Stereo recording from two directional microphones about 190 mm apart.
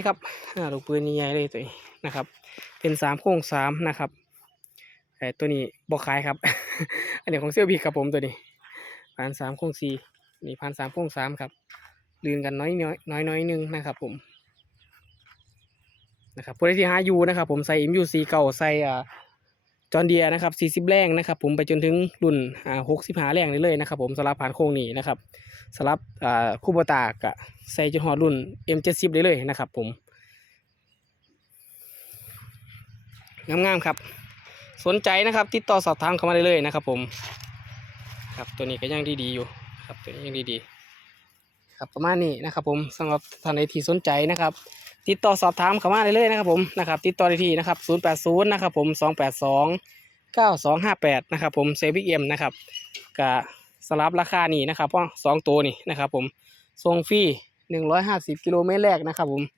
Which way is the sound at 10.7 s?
15° left (ahead or behind).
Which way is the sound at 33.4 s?
10° left (ahead or behind).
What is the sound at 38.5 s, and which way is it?
Speech, centre (ahead or behind).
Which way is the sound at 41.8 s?
15° right (ahead or behind).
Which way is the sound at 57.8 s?
20° right (ahead or behind).